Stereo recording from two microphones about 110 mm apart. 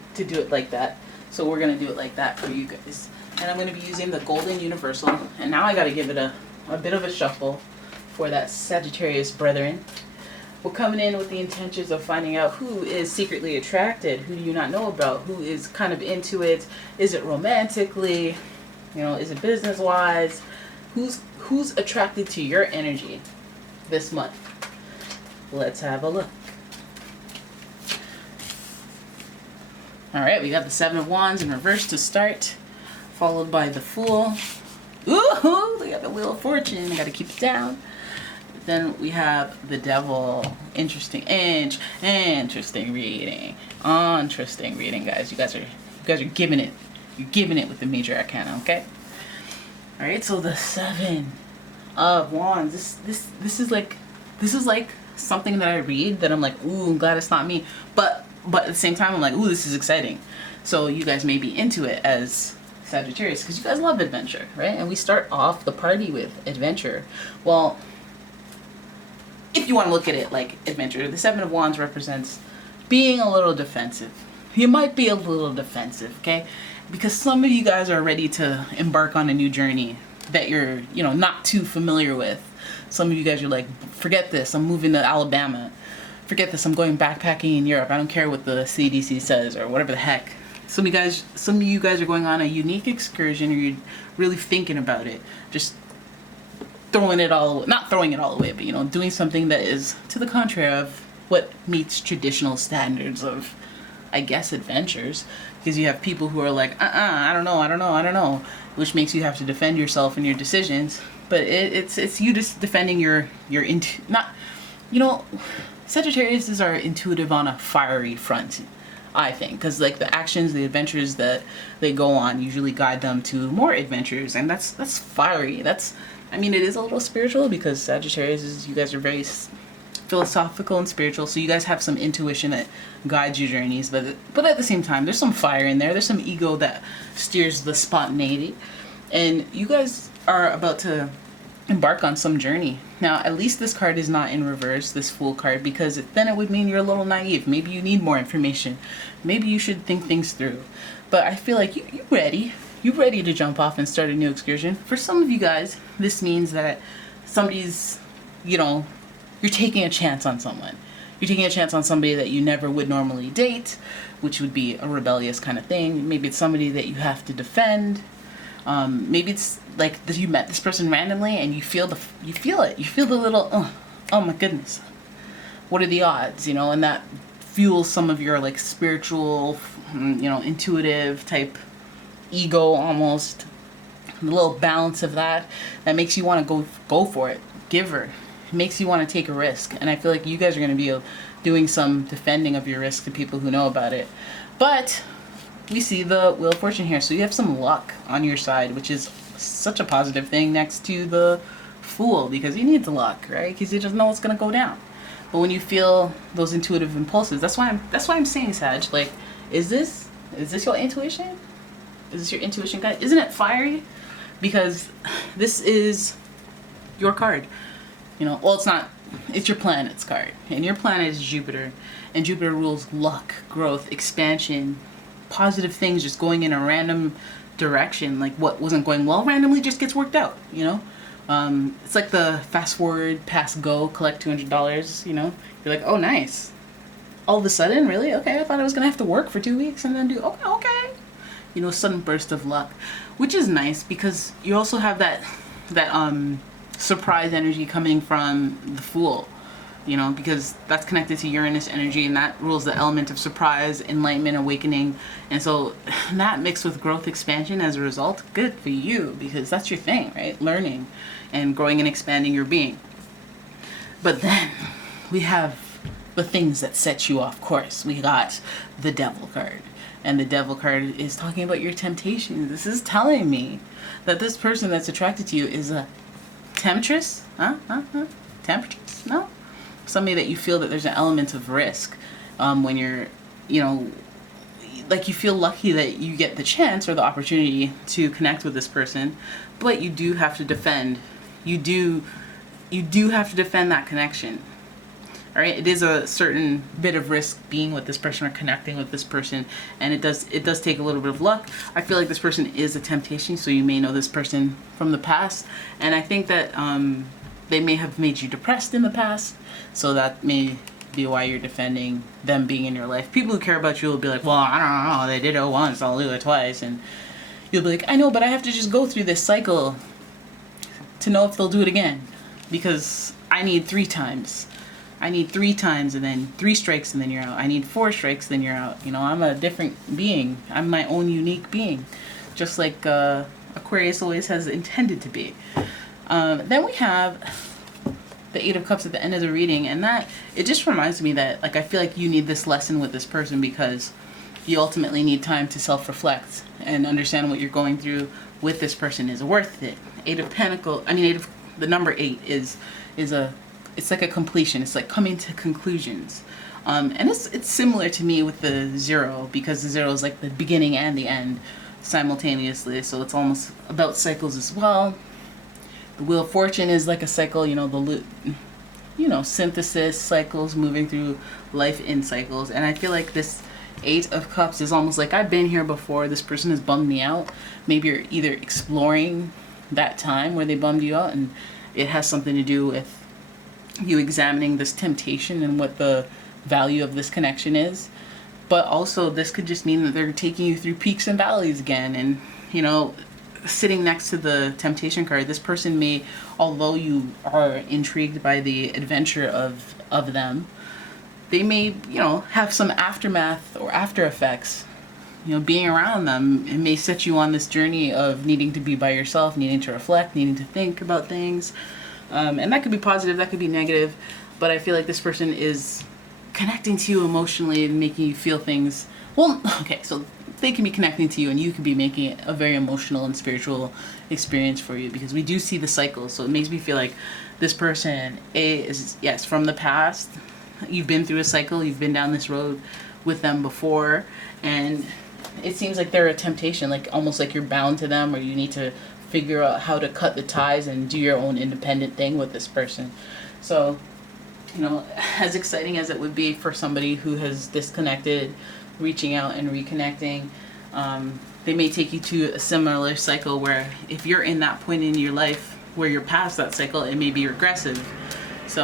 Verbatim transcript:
to do it like that. So we're going to do it like that for you guys. And I'm going to be using the Golden Universal. And now I got to give it a, a bit of a shuffle for that Sagittarius brethren. We're coming in with the intentions of finding out who is secretly attracted, who do you not know about, who is kind of into it, is it romantically, you know, is it business-wise, who's, who's attracted to your energy this month. Let's have a look. Alright, we got the Seven of Wands in reverse to start, followed by the Fool. Ooh, we got the Wheel of Fortune, I gotta keep it down. Then we have the Devil. Interesting, int interesting reading. Interesting reading, guys. You guys are, you guys are giving it. You're giving it with the Major Arcana, okay? Alright, so the Seven of Wands. This, this, this is like, this is like something that I read that I'm like, ooh, I'm glad it's not me. But But at the same time, I'm like, ooh, this is exciting. So you guys may be into it as Sagittarius because you guys love adventure, right? And we start off the party with adventure. Well, if you want to look at it like adventure, the Seven of Wands represents being a little defensive. You might be a little defensive, okay? Because some of you guys are ready to embark on a new journey that you're, you know, not too familiar with. Some of you guys are like, forget this, I'm moving to Alabama. Forget this, I'm going backpacking in Europe. I don't care what the C D C says or whatever the heck. Some of you guys, some of you guys are going on a unique excursion, or you're really thinking about it. Just throwing it all, not throwing it all away, but you know, doing something that is to the contrary of what meets traditional standards of, I guess, adventures. Because you have people who are like, uh-uh, I don't know, I don't know, I don't know, which makes you have to defend yourself and your decisions. But it, it's it's you just defending your your into not, you know. Sagittarius are intuitive on a fiery front, I think, because like the actions, the adventures that they go on usually guide them to more adventures, and that's that's fiery. That's, I mean, it is a little spiritual because Sagittarius is, you guys are very philosophical and spiritual, so you guys have some intuition that guides your journeys, but but at the same time, there's some fire in there. There's some ego that steers the spontaneity, and you guys are about to embark on some journey. Now, at least this card is not in reverse, this Fool card, because then it would mean you're a little naive. Maybe you need more information. Maybe you should think things through. But I feel like you, you're ready. You're ready to jump off and start a new excursion. For some of you guys, this means that somebody's, you know, you're taking a chance on someone. You're taking a chance on somebody that you never would normally date, which would be a rebellious kind of thing. Maybe it's somebody that you have to defend. Um, maybe it's like that you met this person randomly and you feel the you feel it. You feel the little oh, oh my goodness, what are the odds? You know, and that fuels some of your like spiritual, you know, intuitive type ego almost. A little balance of that that makes you want to go go for it. Give her. It makes you want to take a risk. And I feel like you guys are going to be doing some defending of your risk to people who know about it. But we see the Wheel of Fortune here, so you have some luck on your side, which is such a positive thing next to the Fool, because he needs luck, right? Because he doesn't know what's gonna go down. But when you feel those intuitive impulses, that's why I'm that's why I'm saying, Sag, like, is this is this your intuition? Is this your intuition, guy? Isn't it fiery? Because this is your card. You know, well, it's not. It's your planet's card, and your planet is Jupiter, and Jupiter rules luck, growth, expansion. Positive things just going in a random direction, like what wasn't going well randomly just gets worked out, you know. Um, it's like the fast forward, pass, go, collect two hundred dollars, you know. You're like, oh nice, All of a sudden, really? Okay, I thought I was gonna have to work for two weeks and then do, okay, okay. You know, sudden burst of luck, which is nice because you also have that, that um, surprise energy coming from the Fool, you know, because that's connected to Uranus energy and that rules the element of surprise, enlightenment, awakening. And so that mixed with growth expansion as a result, good for you because that's your thing, right? Learning and growing and expanding your being. But then we have the things that set you off course. We got the Devil card, and the Devil card is talking about your temptations. This is telling me that this person that's attracted to you is a temptress, huh? Huh? Huh? Temptress? No? Somebody that you feel that there's an element of risk um, when you're, you know, like you feel lucky that you get the chance or the opportunity to connect with this person, but you do have to defend. You do, you do have to defend that connection. All right, it is a certain bit of risk being with this person or connecting with this person, and it does it does take a little bit of luck. I feel like this person is a temptation, so you may know this person from the past, and I think that um, they may have made you depressed in the past, so that may be why you're defending them being in your life. People who care about you will be like, well, I don't know, they did it once, I'll do it twice, and you'll be like, I know, but I have to just go through this cycle to know if they'll do it again, because I need three times. I need three times and then three strikes and then you're out. I need four strikes, then you're out. You know, I'm a different being. I'm my own unique being, just like uh, Aquarius always has intended to be. Um, then we have the Eight of Cups at the end of the reading, and that, it just reminds me that, like, I feel like you need this lesson with this person because you ultimately need time to self-reflect and understand what you're going through with this person is worth it. Eight of Pentacles, I mean, eight of, the number eight is, is a, it's like a completion. It's like coming to conclusions. Um, and it's it's similar to me with the zero, because the zero is like the beginning and the end simultaneously. So it's almost about cycles as well. The Wheel of Fortune is like a cycle, you know, the, you know, synthesis cycles, moving through life in cycles. And I feel like this Eight of Cups is almost like I've been here before. This person has bummed me out. Maybe you're either exploring that time where they bummed you out, and it has something to do with you examining this temptation and what the value of this connection is. But also this could just mean that they're taking you through peaks and valleys again. And, you know, sitting next to the temptation card, this person may, although you are intrigued by the adventure of of them, they may, you know, have some aftermath or after effects. You know, being around them, it may set you on this journey of needing to be by yourself, needing to reflect, needing to think about things. Um, and that could be positive, that could be negative, but I feel like this person is connecting to you emotionally and making you feel things. Well, okay, so they can be connecting to you and you could be making it a very emotional and spiritual experience for you, because we do see the cycle. So it makes me feel like this person A is, yes, from the past. You've been through a cycle, you've been down this road with them before, and it seems like they're a temptation, like almost like you're bound to them, or you need to figure out how to cut the ties and do your own independent thing with this person. So, you know, as exciting as it would be for somebody who has disconnected, reaching out and reconnecting, um, they may take you to a similar cycle where if you're in that point in your life where you're past that cycle, it may be regressive.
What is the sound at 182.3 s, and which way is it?
Speech, 50° right (ahead or behind).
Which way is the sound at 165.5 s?
50° right (ahead or behind).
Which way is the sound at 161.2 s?
45° right (ahead or behind).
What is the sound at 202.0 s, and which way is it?
Speech, 55° right (ahead or behind).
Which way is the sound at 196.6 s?
45° right (ahead or behind).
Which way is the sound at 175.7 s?
40° right (ahead or behind).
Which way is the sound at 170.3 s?
35° right (ahead or behind).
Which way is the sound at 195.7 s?
Centre (ahead or behind).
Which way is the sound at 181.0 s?
10° right (ahead or behind).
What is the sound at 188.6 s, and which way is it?
Speech, 45° right (ahead or behind).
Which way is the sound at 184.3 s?
50° right (ahead or behind).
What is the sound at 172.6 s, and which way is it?
Speech, 45° right (ahead or behind).